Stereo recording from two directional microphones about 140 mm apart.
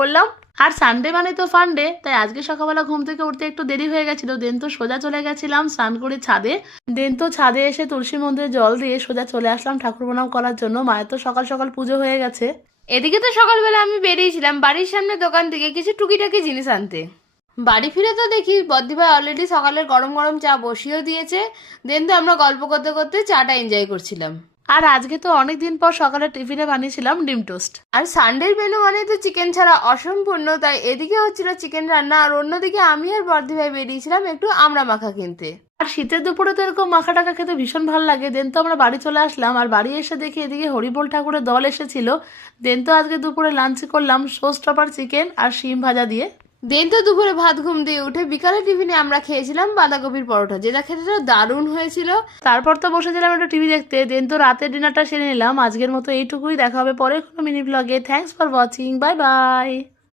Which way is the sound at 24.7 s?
15° left (ahead or behind).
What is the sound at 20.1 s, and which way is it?
A woman's voice, 25° left (ahead or behind).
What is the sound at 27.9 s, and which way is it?
A woman's voice, 25° left (ahead or behind).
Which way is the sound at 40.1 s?
15° left (ahead or behind).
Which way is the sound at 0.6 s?
5° right (ahead or behind).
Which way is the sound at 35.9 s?
15° left (ahead or behind).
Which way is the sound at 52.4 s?
15° left (ahead or behind).